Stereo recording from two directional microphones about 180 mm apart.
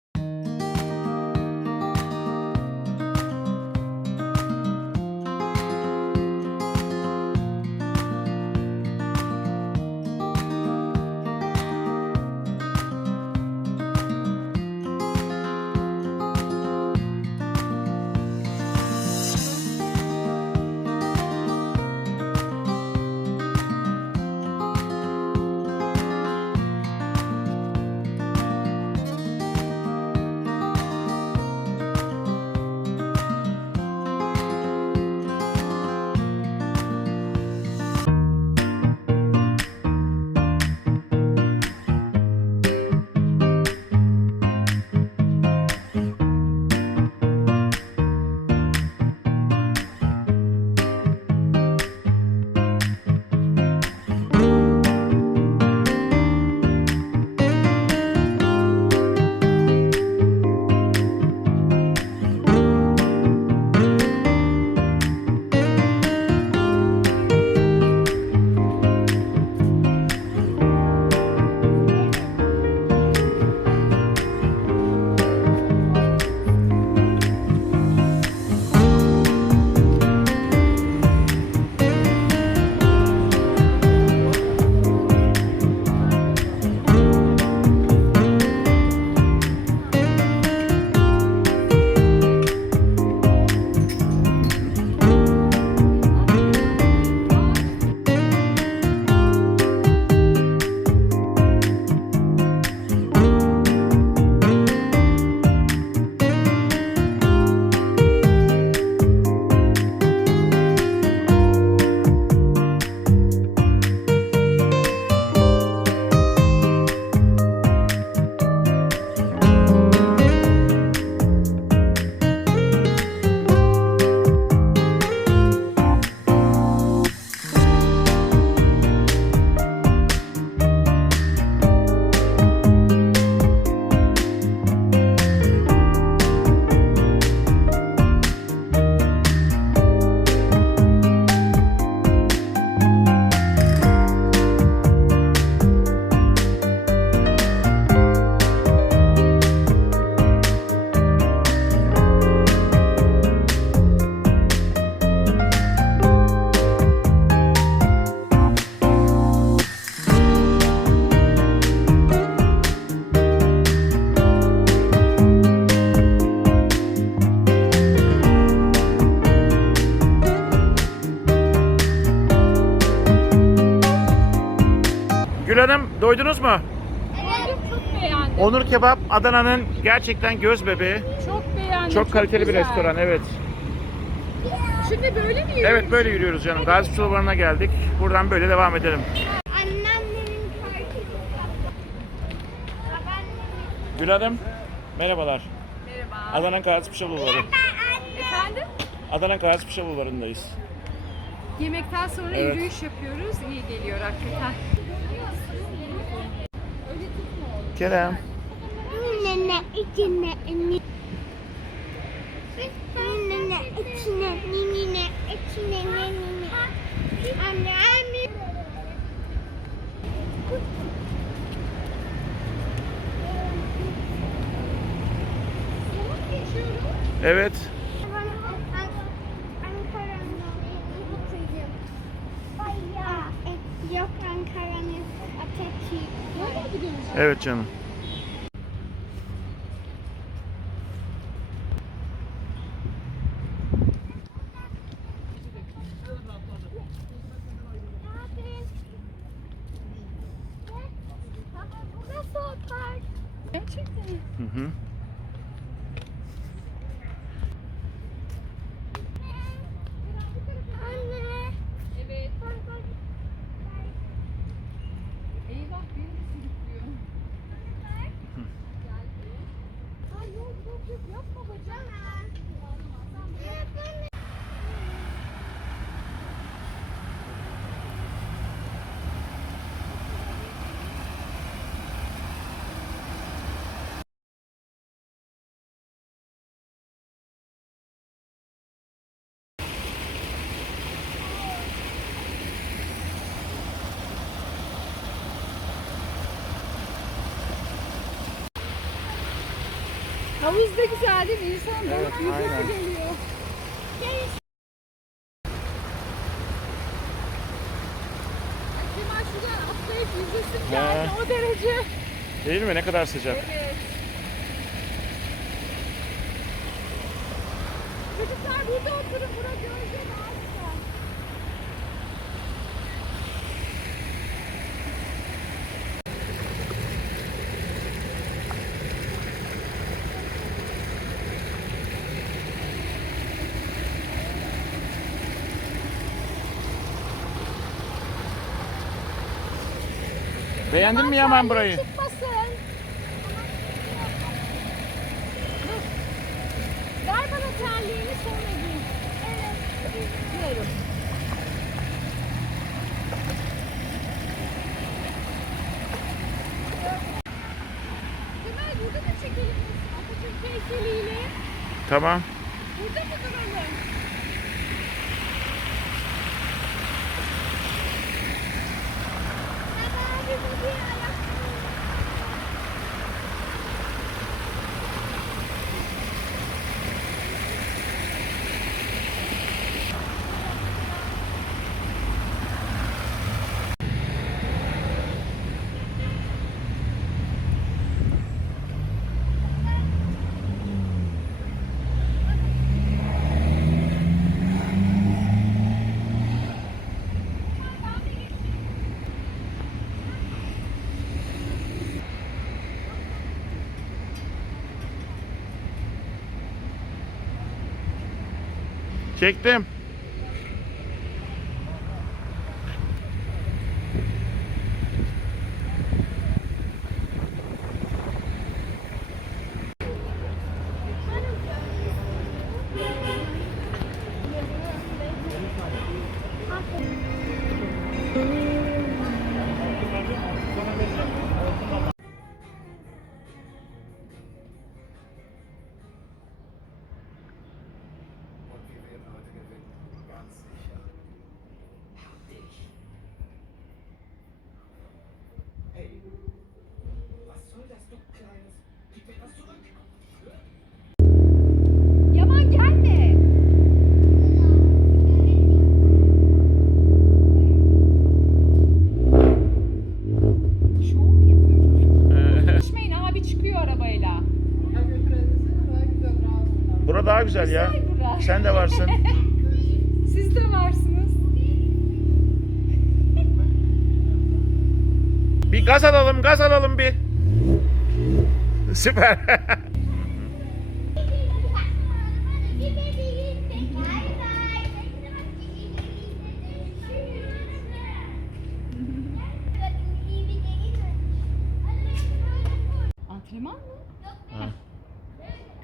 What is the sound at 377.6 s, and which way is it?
Stream, 60° right (ahead or behind).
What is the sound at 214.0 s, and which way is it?
A child's voice, 10° right (ahead or behind).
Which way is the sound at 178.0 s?
5° right (ahead or behind).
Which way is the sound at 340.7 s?
25° left (ahead or behind).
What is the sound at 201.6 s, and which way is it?
Speech, 10° left (ahead or behind).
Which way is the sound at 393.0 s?
55° right (ahead or behind).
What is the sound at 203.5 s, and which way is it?
A woman's voice, 5° right (ahead or behind).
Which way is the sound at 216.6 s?
30° right (ahead or behind).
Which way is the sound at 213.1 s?
15° right (ahead or behind).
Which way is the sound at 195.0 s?
40° right (ahead or behind).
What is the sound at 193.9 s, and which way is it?
Speech, 30° right (ahead or behind).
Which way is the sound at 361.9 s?
5° right (ahead or behind).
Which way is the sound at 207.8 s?
Centre (ahead or behind).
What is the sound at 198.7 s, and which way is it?
Speech, 40° right (ahead or behind).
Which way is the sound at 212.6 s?
40° right (ahead or behind).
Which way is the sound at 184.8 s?
70° right (ahead or behind).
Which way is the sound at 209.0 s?
5° left (ahead or behind).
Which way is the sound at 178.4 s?
25° right (ahead or behind).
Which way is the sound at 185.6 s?
10° right (ahead or behind).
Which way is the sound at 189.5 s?
40° right (ahead or behind).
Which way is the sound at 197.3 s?
10° right (ahead or behind).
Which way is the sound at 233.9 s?
40° right (ahead or behind).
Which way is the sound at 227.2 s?
5° right (ahead or behind).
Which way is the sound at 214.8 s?
35° right (ahead or behind).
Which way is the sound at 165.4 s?
Centre (ahead or behind).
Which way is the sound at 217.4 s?
30° right (ahead or behind).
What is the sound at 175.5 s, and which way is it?
Vehicle, 10° right (ahead or behind).